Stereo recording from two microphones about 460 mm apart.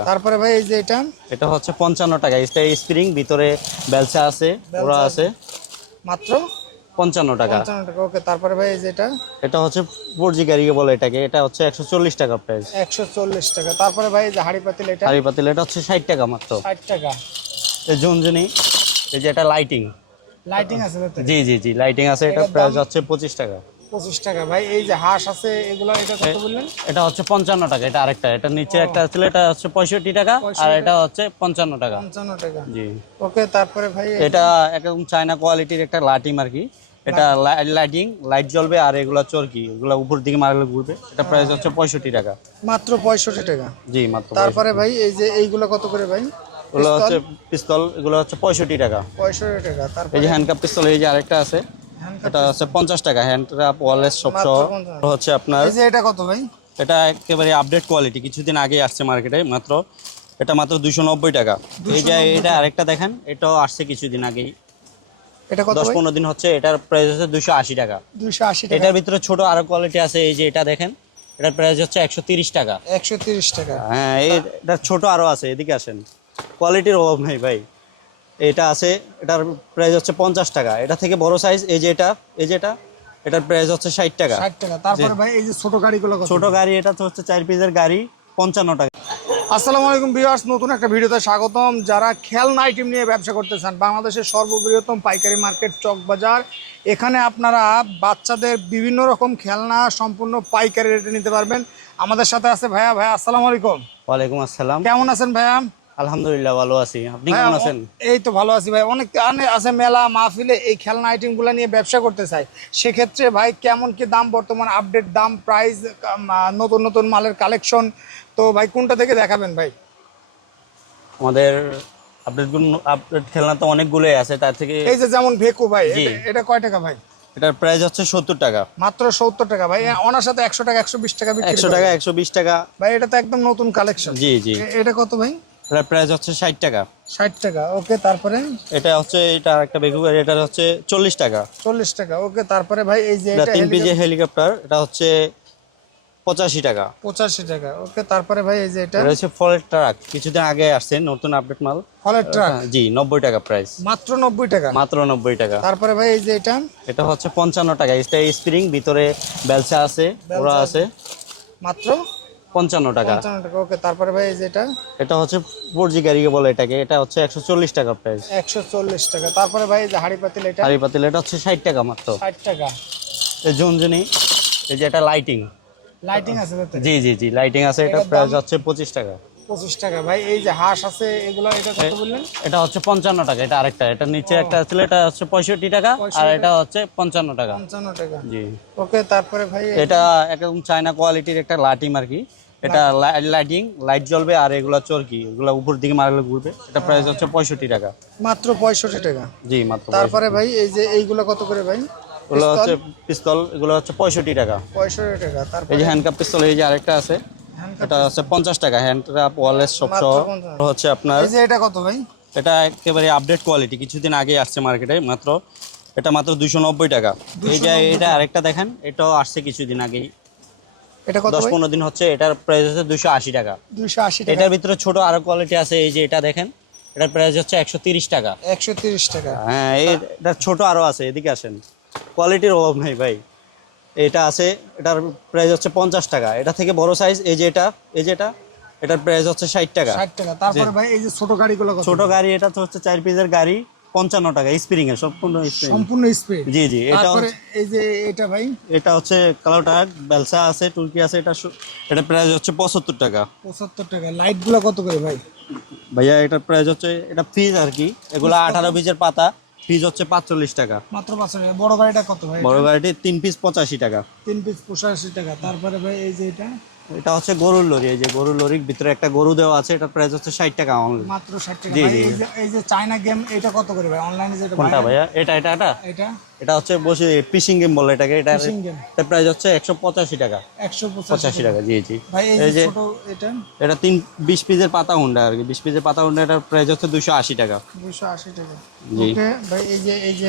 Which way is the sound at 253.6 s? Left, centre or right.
Right.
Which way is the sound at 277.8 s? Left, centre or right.
Left.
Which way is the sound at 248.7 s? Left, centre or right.
Left.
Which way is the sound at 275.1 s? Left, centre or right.
Left.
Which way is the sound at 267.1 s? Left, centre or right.
Left.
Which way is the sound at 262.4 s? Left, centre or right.
Left.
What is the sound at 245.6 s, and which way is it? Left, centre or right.
Speech, right.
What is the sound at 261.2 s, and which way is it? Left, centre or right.
Speech, right.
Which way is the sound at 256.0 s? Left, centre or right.
Left.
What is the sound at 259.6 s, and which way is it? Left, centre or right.
Speech, left.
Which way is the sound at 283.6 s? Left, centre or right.
Left.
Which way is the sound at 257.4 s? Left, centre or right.
Left.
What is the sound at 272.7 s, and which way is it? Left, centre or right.
Speech, right.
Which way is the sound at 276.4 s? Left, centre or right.
Left.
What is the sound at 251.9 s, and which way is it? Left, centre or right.
Speech, left.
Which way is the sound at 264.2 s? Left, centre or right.
Right.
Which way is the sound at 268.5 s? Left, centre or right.
Left.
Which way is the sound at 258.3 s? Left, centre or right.
Left.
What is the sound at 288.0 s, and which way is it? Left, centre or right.
Speech, right.